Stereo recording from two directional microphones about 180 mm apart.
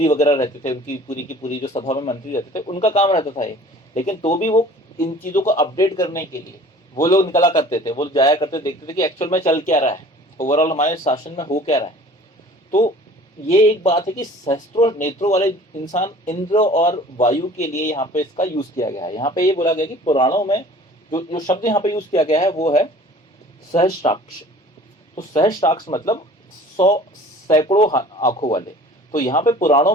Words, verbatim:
वगैरह रहते थे, उनकी पूरी की पूरी जो सभा में मंत्री रहते थे उनका काम रहता था ये, लेकिन तो भी वो इन चीज़ों को अपडेट करने के लिए वो लोग निकला करते थे, वो जाया करते, देखते थे कि एक्चुअल में चल क्या रहा है, ओवरऑल हमारे शासन में हो क्या रहा है। तो ये एक बात है कि सहस्त्रों नेत्रों वाले इंसान इंद्र और वायु के लिए यहाँ पे इसका यूज किया गया है। यहाँ पे ये बोला गया कि पुराणों में जो जो शब्द यहाँ पे यूज किया गया है वो है सहस्त्राक्ष। तो सहस्त्राक्ष मतलब सौ सैकड़ों आंखों वाले। तो यहाँ पे पुराणों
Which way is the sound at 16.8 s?
30° left (ahead or behind).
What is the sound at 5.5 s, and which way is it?
A man's voice, 20° left (ahead or behind).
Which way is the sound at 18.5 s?
25° left (ahead or behind).